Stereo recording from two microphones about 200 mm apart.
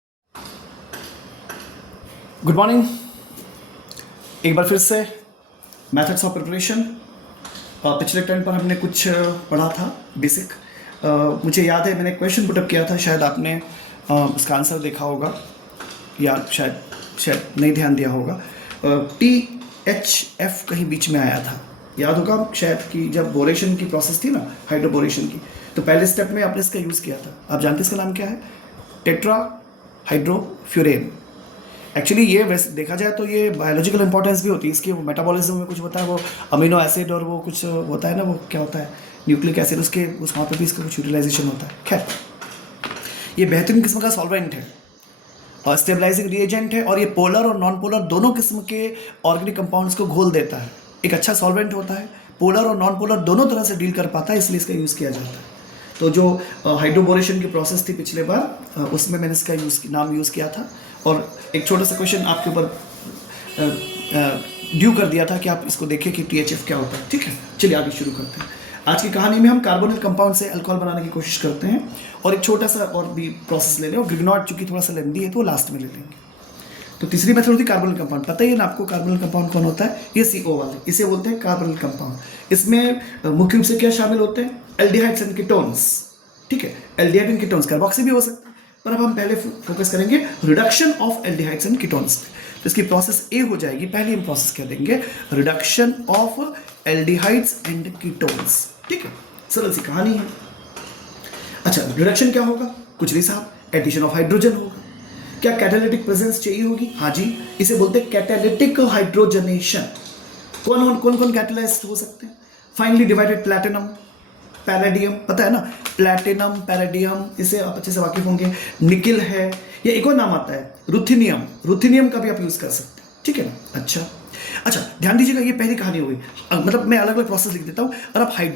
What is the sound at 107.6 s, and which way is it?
Speech, 50° left (ahead or behind).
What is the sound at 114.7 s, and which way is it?
A woman's voice, 55° left (ahead or behind).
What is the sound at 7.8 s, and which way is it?
Speech, 45° left (ahead or behind).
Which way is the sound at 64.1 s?
40° left (ahead or behind).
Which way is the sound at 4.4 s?
30° left (ahead or behind).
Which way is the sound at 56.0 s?
55° left (ahead or behind).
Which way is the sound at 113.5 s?
45° left (ahead or behind).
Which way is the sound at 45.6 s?
40° left (ahead or behind).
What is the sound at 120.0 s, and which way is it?
Speech, 50° left (ahead or behind).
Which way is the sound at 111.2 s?
45° left (ahead or behind).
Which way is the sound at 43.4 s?
45° left (ahead or behind).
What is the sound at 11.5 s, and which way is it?
Speech, 45° left (ahead or behind).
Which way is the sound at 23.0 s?
50° left (ahead or behind).